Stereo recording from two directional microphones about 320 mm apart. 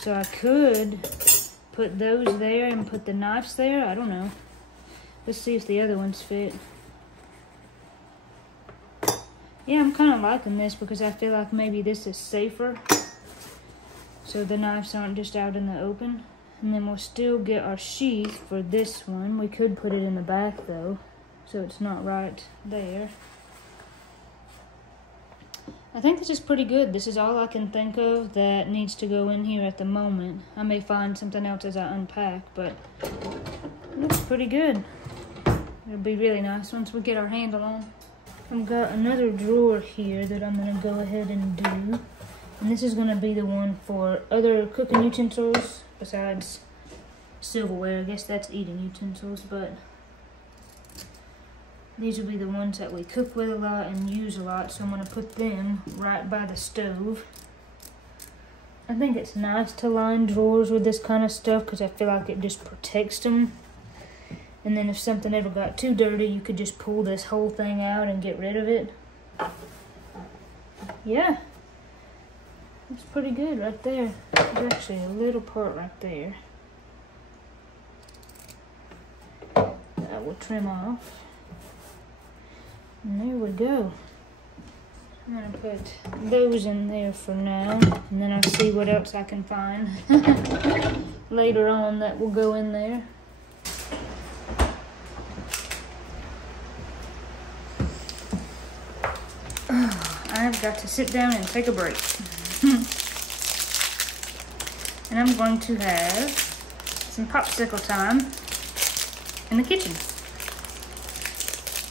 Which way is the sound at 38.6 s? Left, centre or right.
Right.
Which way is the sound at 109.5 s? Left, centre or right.
Centre.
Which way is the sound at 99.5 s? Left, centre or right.
Centre.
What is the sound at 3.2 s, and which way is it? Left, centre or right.
Speech, centre.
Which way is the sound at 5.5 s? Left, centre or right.
Centre.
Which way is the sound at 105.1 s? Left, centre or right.
Centre.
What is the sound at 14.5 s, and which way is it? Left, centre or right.
Speech, centre.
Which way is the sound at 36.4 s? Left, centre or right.
Centre.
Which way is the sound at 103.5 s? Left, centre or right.
Centre.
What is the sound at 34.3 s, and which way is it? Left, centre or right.
Speech, left.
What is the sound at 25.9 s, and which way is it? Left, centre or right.
A woman's voice, centre.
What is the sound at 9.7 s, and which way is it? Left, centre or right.
Speech, centre.